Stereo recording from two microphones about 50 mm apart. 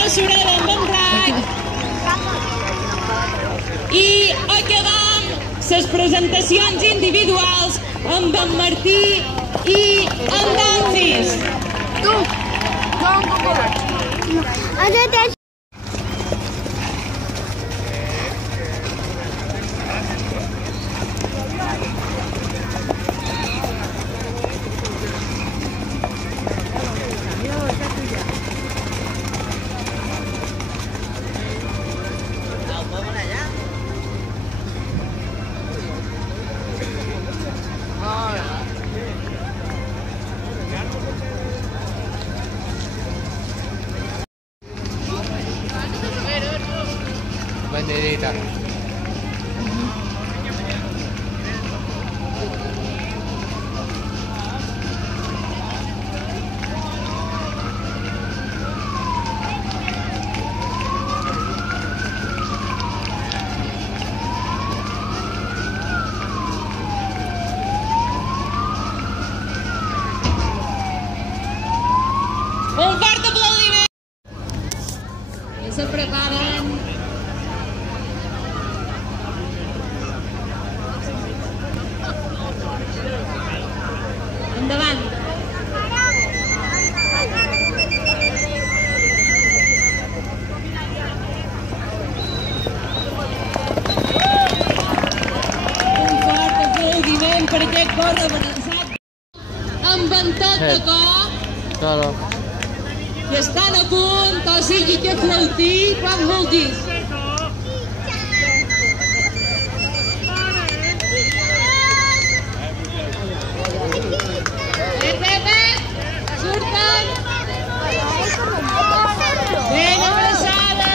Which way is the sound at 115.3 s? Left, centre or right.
Centre.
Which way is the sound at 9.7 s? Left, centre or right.
Centre.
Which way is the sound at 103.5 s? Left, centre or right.
Right.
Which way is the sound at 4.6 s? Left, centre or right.
Right.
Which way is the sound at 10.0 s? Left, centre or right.
Centre.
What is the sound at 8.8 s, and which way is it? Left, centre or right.
Speech, right.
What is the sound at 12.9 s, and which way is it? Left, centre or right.
Speech, centre.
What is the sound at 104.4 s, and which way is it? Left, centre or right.
A woman's voice, right.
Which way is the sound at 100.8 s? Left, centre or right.
Right.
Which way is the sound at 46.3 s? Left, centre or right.
Centre.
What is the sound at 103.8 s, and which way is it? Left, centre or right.
Speech, right.